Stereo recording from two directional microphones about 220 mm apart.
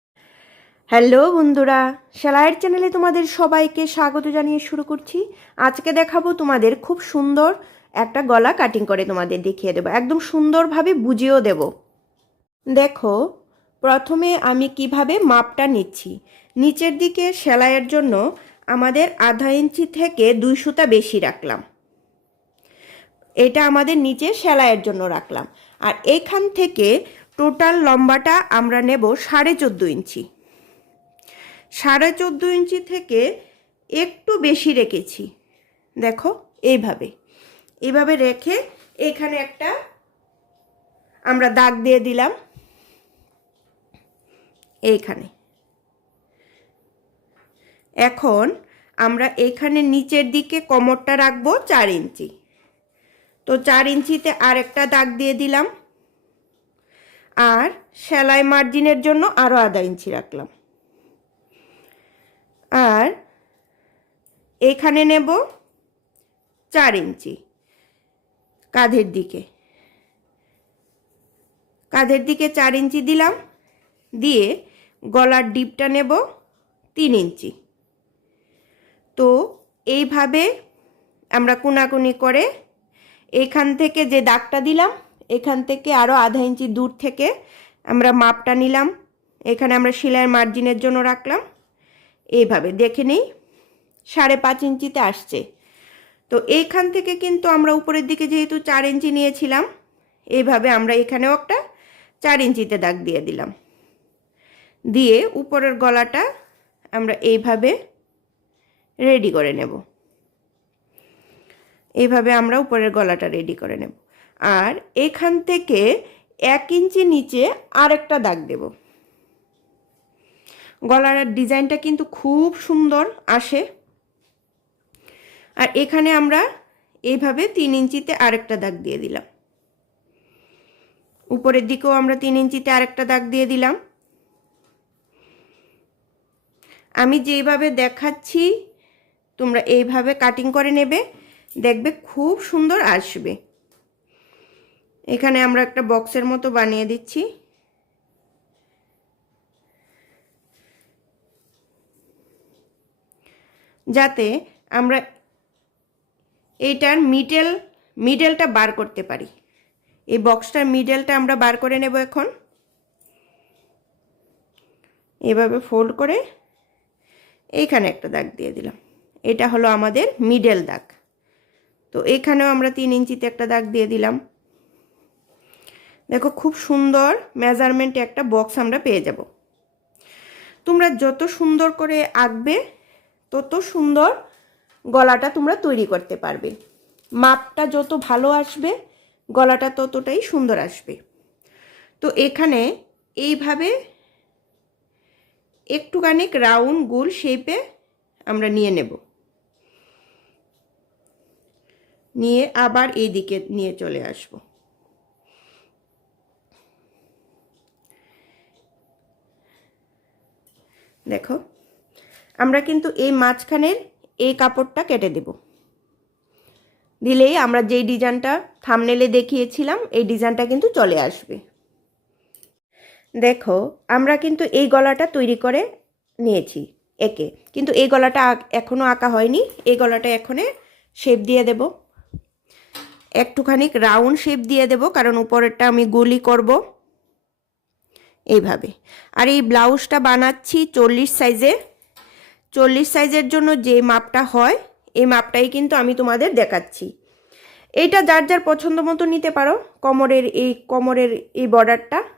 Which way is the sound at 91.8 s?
35° left (ahead or behind).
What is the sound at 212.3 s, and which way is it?
A woman's voice, 5° left (ahead or behind).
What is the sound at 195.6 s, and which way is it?
Speech, 40° left (ahead or behind).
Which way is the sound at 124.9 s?
40° left (ahead or behind).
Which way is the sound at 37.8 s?
55° left (ahead or behind).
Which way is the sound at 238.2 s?
50° left (ahead or behind).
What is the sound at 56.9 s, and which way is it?
A woman's voice, 40° left (ahead or behind).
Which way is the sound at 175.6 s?
40° left (ahead or behind).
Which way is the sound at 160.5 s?
40° left (ahead or behind).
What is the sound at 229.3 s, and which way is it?
Speech, 25° left (ahead or behind).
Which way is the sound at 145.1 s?
40° left (ahead or behind).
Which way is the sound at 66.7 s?
35° left (ahead or behind).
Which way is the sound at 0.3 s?
5° left (ahead or behind).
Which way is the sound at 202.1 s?
35° left (ahead or behind).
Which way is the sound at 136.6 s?
45° left (ahead or behind).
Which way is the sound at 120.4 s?
35° left (ahead or behind).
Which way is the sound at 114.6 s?
35° left (ahead or behind).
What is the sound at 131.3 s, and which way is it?
A woman's voice, 45° left (ahead or behind).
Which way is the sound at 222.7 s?
5° left (ahead or behind).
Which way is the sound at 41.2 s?
50° left (ahead or behind).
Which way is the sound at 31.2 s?
45° left (ahead or behind).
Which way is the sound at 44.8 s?
45° left (ahead or behind).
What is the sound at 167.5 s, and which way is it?
Speech, 40° left (ahead or behind).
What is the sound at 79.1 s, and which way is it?
A woman's voice, 40° left (ahead or behind).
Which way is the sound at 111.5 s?
50° left (ahead or behind).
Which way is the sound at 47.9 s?
45° left (ahead or behind).